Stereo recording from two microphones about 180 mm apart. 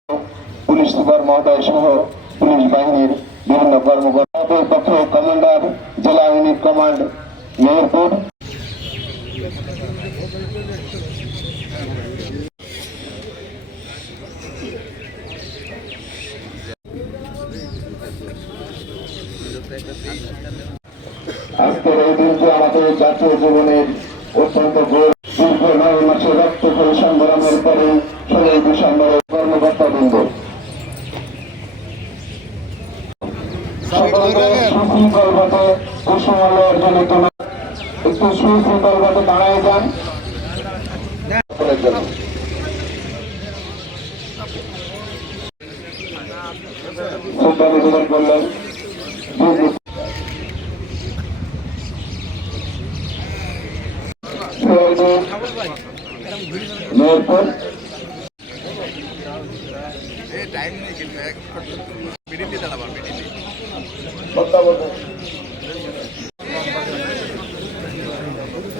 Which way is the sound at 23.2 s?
45° left (ahead or behind).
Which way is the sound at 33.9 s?
50° right (ahead or behind).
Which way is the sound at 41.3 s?
65° right (ahead or behind).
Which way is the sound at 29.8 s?
25° right (ahead or behind).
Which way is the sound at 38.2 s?
35° left (ahead or behind).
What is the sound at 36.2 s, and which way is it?
Speech, 40° left (ahead or behind).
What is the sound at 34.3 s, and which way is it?
A man's voice, 50° right (ahead or behind).